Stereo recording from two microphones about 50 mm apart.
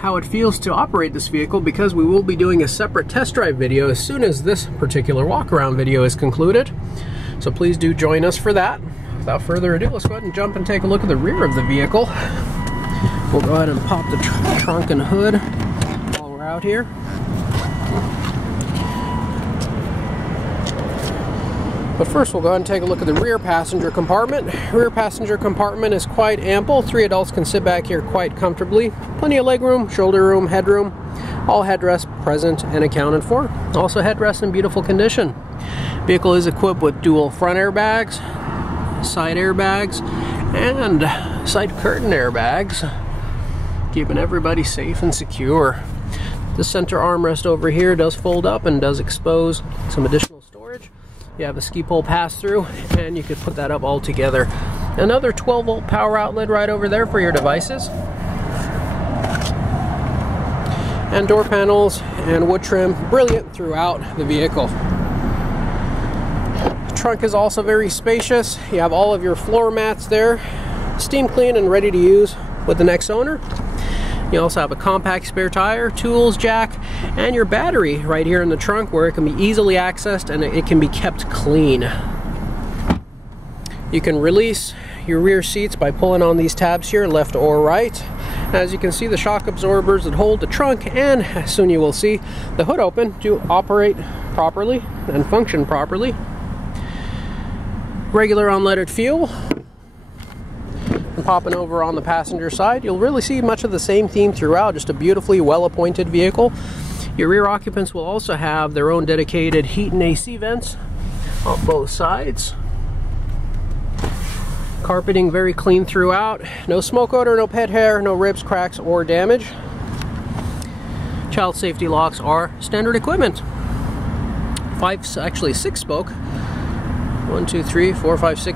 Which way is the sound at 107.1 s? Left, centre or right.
Left.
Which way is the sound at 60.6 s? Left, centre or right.
Centre.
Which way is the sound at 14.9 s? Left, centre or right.
Left.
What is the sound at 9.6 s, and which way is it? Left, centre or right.
Speech, right.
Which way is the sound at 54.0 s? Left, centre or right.
Centre.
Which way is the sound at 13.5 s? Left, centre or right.
Left.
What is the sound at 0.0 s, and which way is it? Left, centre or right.
Speech, left.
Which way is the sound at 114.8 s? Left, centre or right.
Left.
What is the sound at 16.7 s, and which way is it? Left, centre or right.
Speech, left.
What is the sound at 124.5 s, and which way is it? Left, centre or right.
Speech, centre.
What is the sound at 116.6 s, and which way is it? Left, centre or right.
Speech, centre.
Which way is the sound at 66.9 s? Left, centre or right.
Centre.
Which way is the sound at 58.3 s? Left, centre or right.
Right.